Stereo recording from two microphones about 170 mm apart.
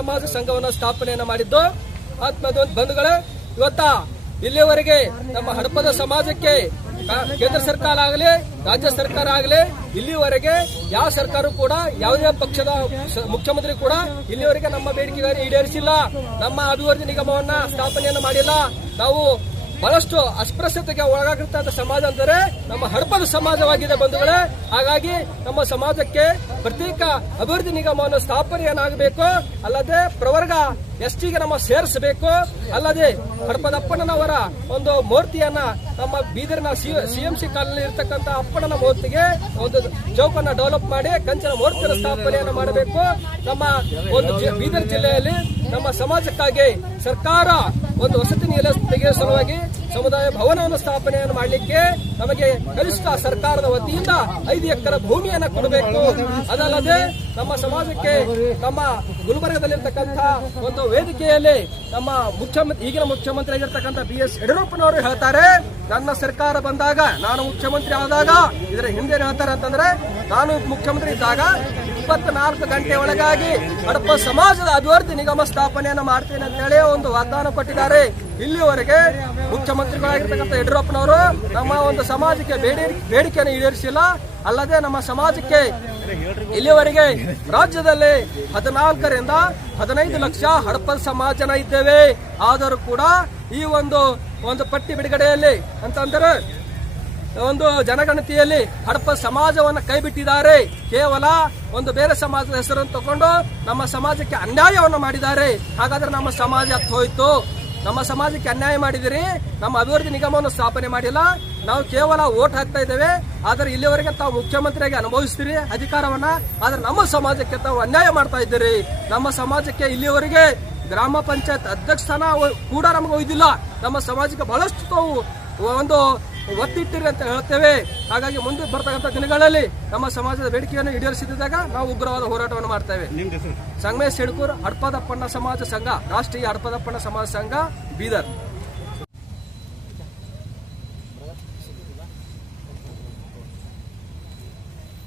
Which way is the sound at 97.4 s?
Centre (ahead or behind).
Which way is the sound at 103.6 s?
Centre (ahead or behind).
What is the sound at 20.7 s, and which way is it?
A man's voice, 10° left (ahead or behind).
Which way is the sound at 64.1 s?
15° left (ahead or behind).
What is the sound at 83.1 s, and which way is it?
Speech, centre (ahead or behind).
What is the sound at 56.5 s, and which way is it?
Speech, 10° left (ahead or behind).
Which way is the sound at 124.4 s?
Centre (ahead or behind).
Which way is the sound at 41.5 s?
10° left (ahead or behind).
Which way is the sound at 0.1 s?
10° left (ahead or behind).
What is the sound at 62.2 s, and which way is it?
Speech, 5° left (ahead or behind).